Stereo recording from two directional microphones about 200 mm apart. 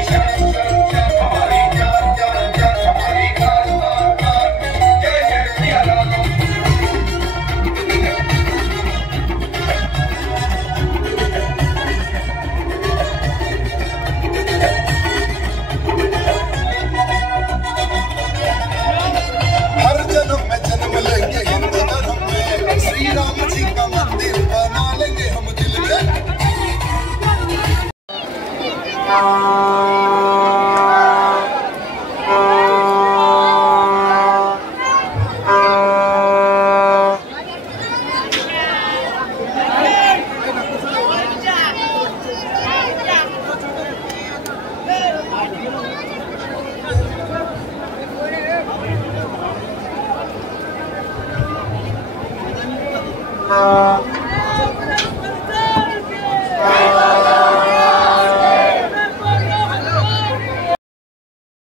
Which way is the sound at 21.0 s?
Centre (ahead or behind).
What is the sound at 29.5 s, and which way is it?
Music, 10° left (ahead or behind).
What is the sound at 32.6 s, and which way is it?
Music, centre (ahead or behind).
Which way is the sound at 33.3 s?
15° left (ahead or behind).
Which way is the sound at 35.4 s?
10° left (ahead or behind).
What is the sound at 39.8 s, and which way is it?
Chatter, 40° right (ahead or behind).